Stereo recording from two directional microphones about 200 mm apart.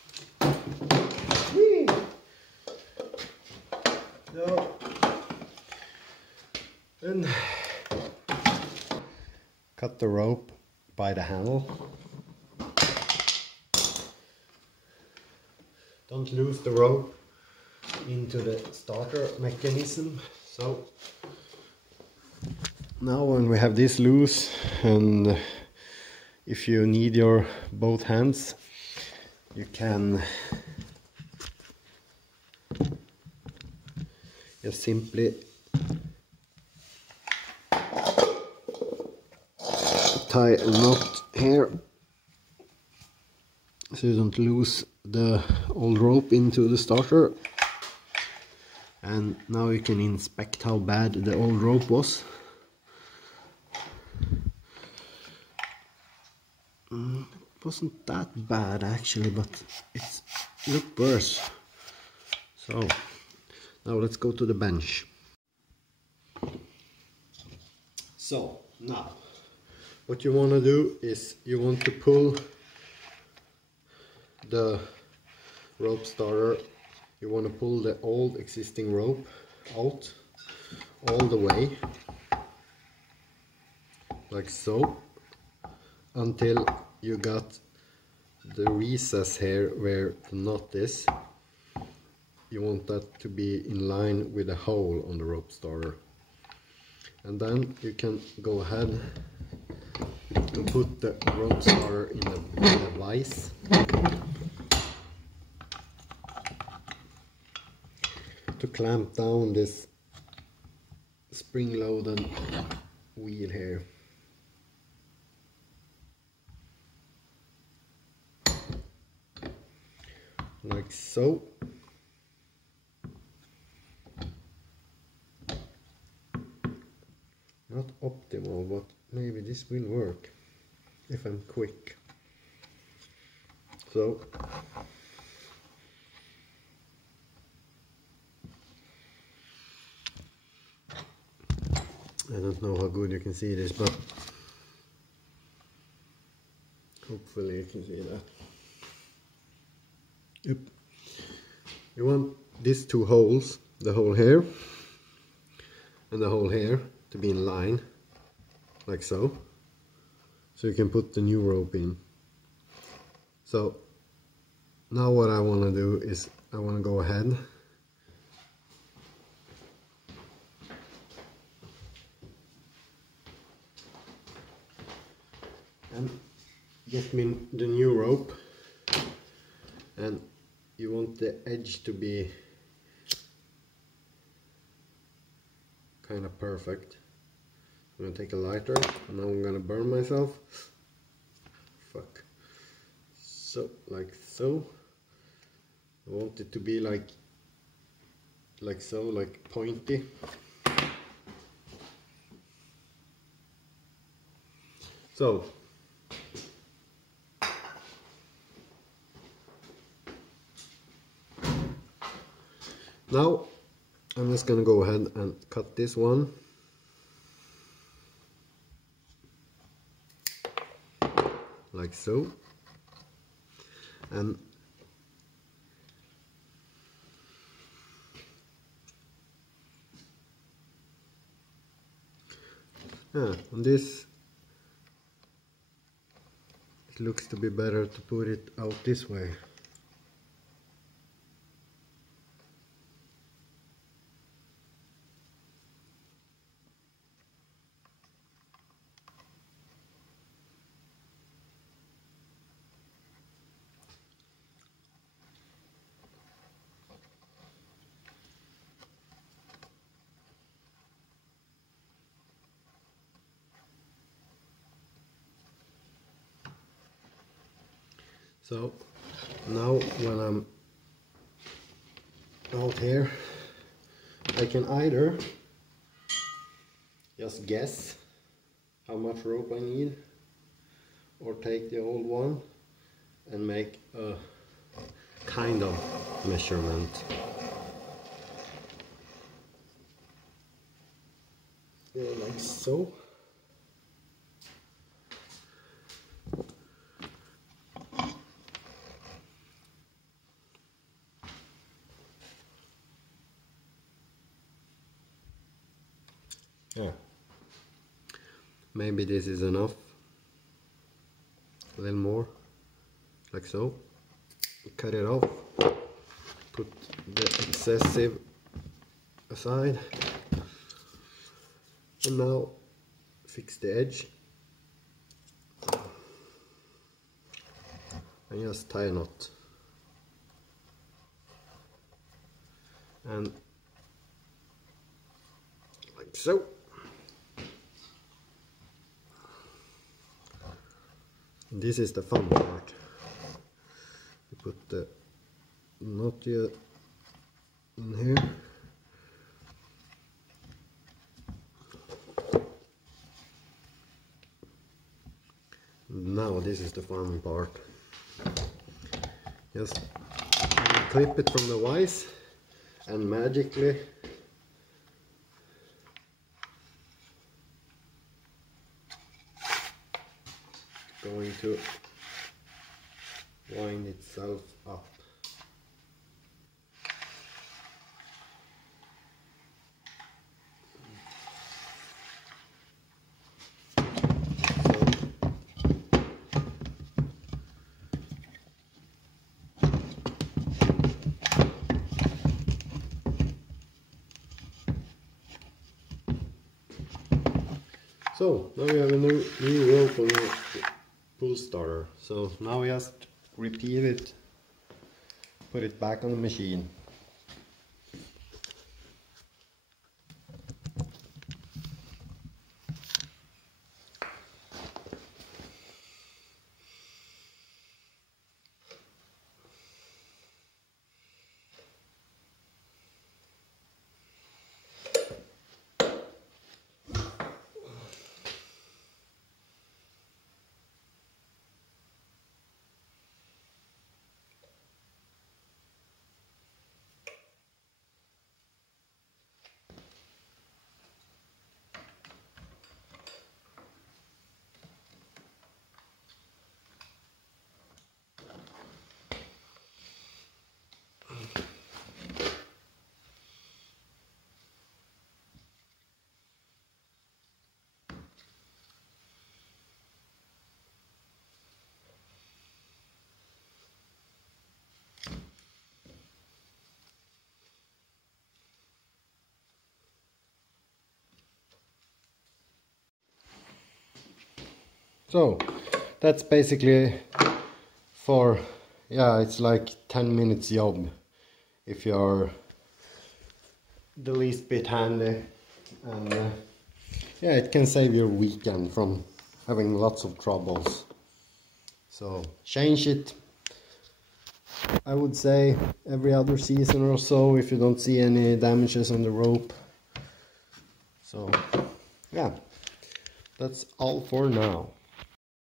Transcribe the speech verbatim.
Whee! Zo. And cut the rope by the handle. Don't lose the rope into the starter mechanism. So now when we have this loose, and if you need your both hands, you can just simply tie a knot here so you don't lose the old rope into the starter. And now you can inspect how bad the old rope was. Mm, it wasn't that bad actually, but it's looked worse. So now let's go to the bench. So now what you want to do is you want to pull the rope starter. You want to pull the old existing rope out all the way, like so, until you got the recess here where the knot is. You want that to be in line with the hole on the rope starter. And then you can go ahead and put the rope starter in the, in the vise. To clamp down this spring-loaded wheel here. Like so. Not optimal, but maybe this will work if I'm quick. So I don't know how good you can see this, but hopefully you can see that. Yep. You want these two holes, the hole here and the hole here, to be in line, like so. So you can put the new rope in. So now what I want to do is I want to go ahead and get me the new rope, and you want the edge to be kind of perfect. I'm gonna take a lighter, and now I'm gonna burn myself. Fuck. So, like so. I want it to be like, like so, like pointy. So. Now I'm just gonna go ahead and cut this one. Like so. And yeah, on this it looks to be better to put it out this way. So now when I'm out here, I can either just guess how much rope I need, or take the old one and make a kind of measurement. Yeah, like so. Yeah. Maybe this is enough. A little more, like so. Cut it off. Put the excessive aside. And now fix the edge. And just tie a knot. And like so. This is the fun part. You put the knot here in here. Now this is the fun part. Just clip it from the vise and magically going to wind itself up. So now we have a new, new rope on the pull starter. So now we just repeat it, put it back on the machine. So that's basically for, yeah, it's like ten minutes job if you're the least bit handy, and uh, yeah, it can save your weekend from having lots of troubles. So change it, I would say, every other season or so if you don't see any damages on the rope. So yeah, that's all for now.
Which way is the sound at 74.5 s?
Centre (ahead or behind).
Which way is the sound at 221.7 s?
10° left (ahead or behind).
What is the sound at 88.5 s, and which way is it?
Speech, 5° left (ahead or behind).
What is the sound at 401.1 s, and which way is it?
Speech, 5° right (ahead or behind).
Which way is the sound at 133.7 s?
10° left (ahead or behind).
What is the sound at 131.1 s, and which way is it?
Tick-tock, 5° left (ahead or behind).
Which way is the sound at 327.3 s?
10° left (ahead or behind).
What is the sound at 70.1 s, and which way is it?
Speech, centre (ahead or behind).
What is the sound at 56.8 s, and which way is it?
Speech, centre (ahead or behind).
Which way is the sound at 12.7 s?
20° left (ahead or behind).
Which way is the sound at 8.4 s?
Centre (ahead or behind).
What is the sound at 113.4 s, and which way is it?
Speech, 5° left (ahead or behind).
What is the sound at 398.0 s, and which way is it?
Speech, 10° right (ahead or behind).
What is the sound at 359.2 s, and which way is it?
Dishes, 15° left (ahead or behind).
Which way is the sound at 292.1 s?
10° left (ahead or behind).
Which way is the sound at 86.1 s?
5° left (ahead or behind).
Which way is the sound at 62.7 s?
5° left (ahead or behind).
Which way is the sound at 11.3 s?
20° right (ahead or behind).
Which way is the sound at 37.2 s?
15° left (ahead or behind).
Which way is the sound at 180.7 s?
10° right (ahead or behind).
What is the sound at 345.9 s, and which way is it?
Speech, 15° left (ahead or behind).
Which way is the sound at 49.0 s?
10° left (ahead or behind).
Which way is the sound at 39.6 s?
5° left (ahead or behind).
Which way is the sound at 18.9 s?
5° left (ahead or behind).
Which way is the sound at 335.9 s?
10° left (ahead or behind).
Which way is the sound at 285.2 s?
10° right (ahead or behind).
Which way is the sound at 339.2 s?
20° left (ahead or behind).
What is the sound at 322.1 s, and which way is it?
Speech, 15° left (ahead or behind).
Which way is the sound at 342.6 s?
10° left (ahead or behind).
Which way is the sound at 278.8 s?
5° right (ahead or behind).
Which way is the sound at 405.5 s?
10° right (ahead or behind).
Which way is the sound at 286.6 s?
10° left (ahead or behind).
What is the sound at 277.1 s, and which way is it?
Speech, 5° right (ahead or behind).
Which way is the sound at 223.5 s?
10° left (ahead or behind).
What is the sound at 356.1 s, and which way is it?
Speech, 10° left (ahead or behind).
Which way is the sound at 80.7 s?
5° left (ahead or behind).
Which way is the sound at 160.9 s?
25° left (ahead or behind).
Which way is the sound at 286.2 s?
10° right (ahead or behind).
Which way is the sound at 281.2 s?
5° right (ahead or behind).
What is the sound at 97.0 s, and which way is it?
Speech, 5° left (ahead or behind).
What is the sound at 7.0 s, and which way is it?
Gasp, 5° right (ahead or behind).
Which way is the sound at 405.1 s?
25° right (ahead or behind).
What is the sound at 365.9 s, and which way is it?
Tick-tock, centre (ahead or behind).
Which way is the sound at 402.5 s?
10° left (ahead or behind).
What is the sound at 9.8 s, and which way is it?
Speech, 5° right (ahead or behind).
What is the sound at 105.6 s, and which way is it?
Typing, 5° left (ahead or behind).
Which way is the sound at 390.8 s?
15° right (ahead or behind).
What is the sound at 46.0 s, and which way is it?
Speech, centre (ahead or behind).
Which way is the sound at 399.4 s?
5° left (ahead or behind).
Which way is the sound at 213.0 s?
10° left (ahead or behind).